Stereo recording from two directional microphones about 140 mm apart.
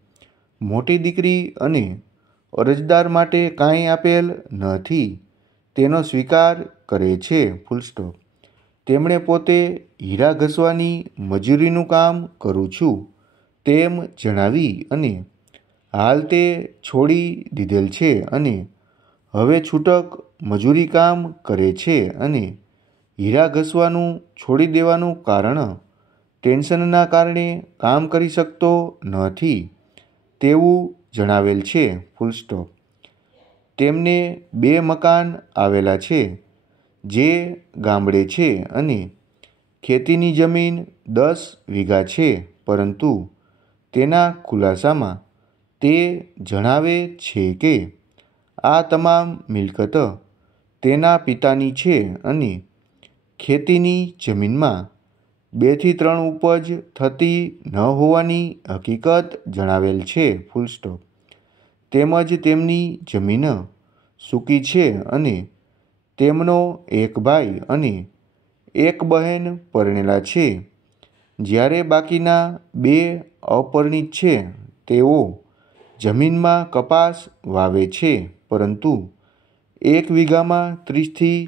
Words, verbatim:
મોટી દીકરી અને અરજદાર માટે કાંઈ આપેલ નથી તેનો સ્વીકાર કરે છે. Full stop. તેમણે પોતે હીરા ઘસવાની મજૂરીનું કામ કરું છું તેમ જણાવી અને હાલ તે છોડી દીધેલ છે અને હવે છૂટક મજૂરી કામ કરે છે અને હીરા ઘસવાનું છોડી દેવાનું કારણ ટેન્શનના કારણે કામ કરી શકતો નથી તેવું જણાવેલ છે. Full stop. તેમને બે મકાન આવેલા છે જે ગામડે છે અને ખેતીની જમીન દસ વીઘા છે, પરંતુ તેના ખુલાસામાં તે જણાવે છે કે આ તમામ મિલકત તેના પિતાની છે અને ખેતીની જમીનમાં બેથી ત્રણ ઉપજ થતી ન હોવાની હકીકત જણાવેલ છે. Full stop. તેમજ તેમની જમીન સૂકી છે અને તેમનો એક ભાઈ અને એક બહેન પરણેલા છે, જ્યારે બાકીના બે અપરિણિત છે. તેઓ જમીનમાં કપાસ વાવે છે, પરંતુ એક વીઘામાં ત્રીસથી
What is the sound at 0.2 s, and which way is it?
Speech, 25° right (ahead or behind).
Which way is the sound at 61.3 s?
30° right (ahead or behind).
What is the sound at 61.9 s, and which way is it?
Speech, 30° right (ahead or behind).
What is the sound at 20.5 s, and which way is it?
Speech, 30° right (ahead or behind).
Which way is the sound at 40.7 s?
30° right (ahead or behind).